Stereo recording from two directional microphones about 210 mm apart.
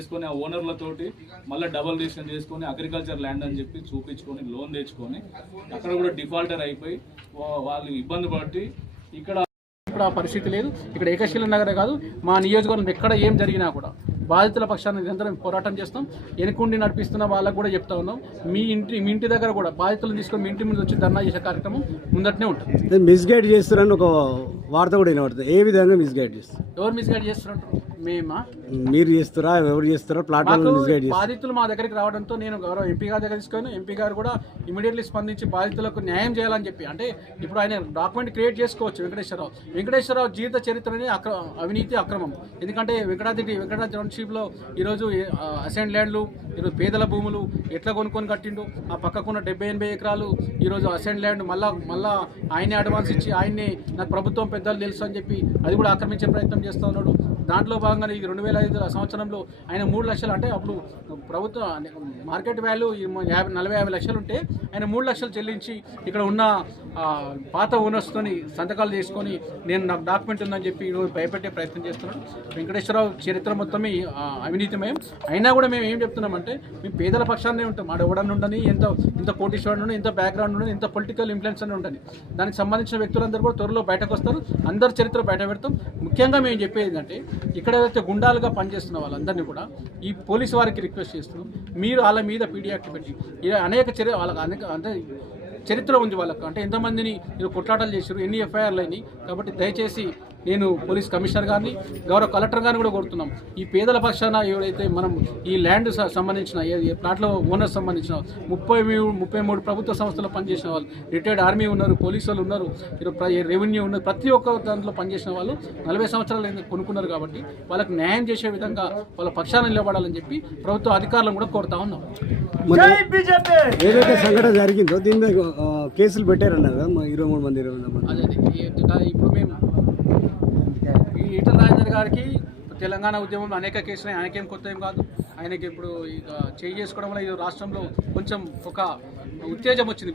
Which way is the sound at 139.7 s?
Centre (ahead or behind).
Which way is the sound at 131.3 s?
Centre (ahead or behind).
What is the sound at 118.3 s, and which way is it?
A man's voice, centre (ahead or behind).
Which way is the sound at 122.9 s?
15° right (ahead or behind).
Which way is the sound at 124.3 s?
15° left (ahead or behind).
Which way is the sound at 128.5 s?
Centre (ahead or behind).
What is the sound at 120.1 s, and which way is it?
A man's voice, centre (ahead or behind).